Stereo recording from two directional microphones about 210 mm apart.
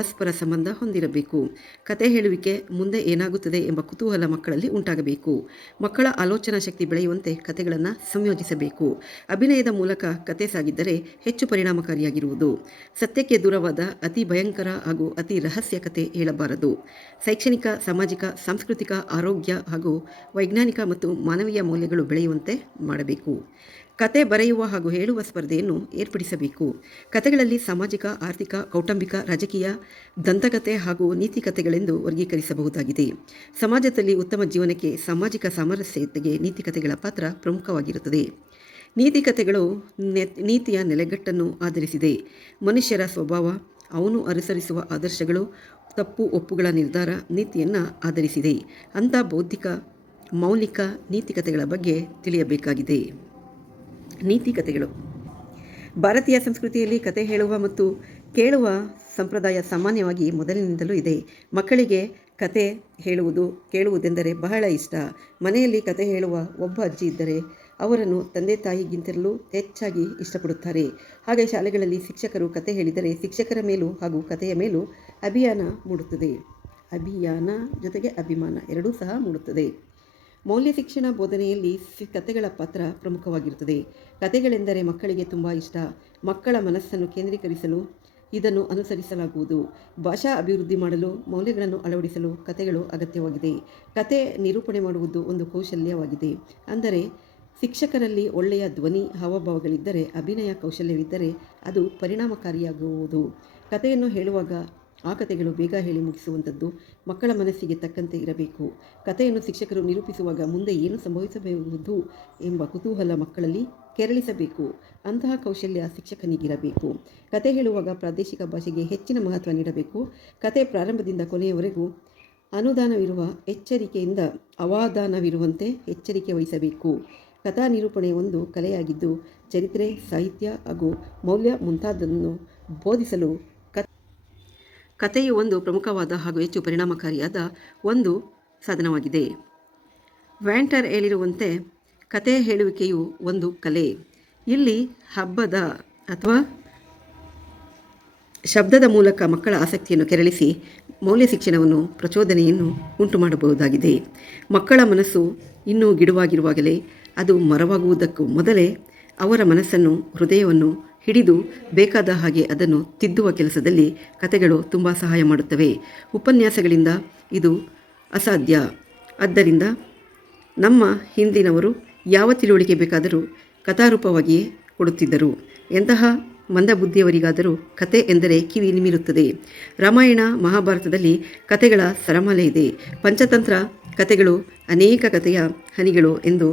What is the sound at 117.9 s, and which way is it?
Speech, 30° left (ahead or behind).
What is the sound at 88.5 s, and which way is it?
Speech, 45° left (ahead or behind).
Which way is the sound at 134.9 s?
5° right (ahead or behind).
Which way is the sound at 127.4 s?
20° left (ahead or behind).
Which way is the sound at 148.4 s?
Centre (ahead or behind).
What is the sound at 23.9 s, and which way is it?
Speech, 5° right (ahead or behind).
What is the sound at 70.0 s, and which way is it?
Speech, centre (ahead or behind).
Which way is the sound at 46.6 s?
Centre (ahead or behind).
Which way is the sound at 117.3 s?
15° left (ahead or behind).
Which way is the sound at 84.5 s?
20° left (ahead or behind).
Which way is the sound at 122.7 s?
20° left (ahead or behind).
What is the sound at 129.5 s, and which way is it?
Speech, 20° left (ahead or behind).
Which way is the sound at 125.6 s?
55° left (ahead or behind).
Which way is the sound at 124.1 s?
20° left (ahead or behind).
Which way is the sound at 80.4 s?
35° left (ahead or behind).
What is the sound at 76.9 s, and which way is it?
A woman's voice, 25° left (ahead or behind).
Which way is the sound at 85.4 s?
35° left (ahead or behind).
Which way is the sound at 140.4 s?
5° right (ahead or behind).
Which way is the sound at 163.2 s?
5° right (ahead or behind).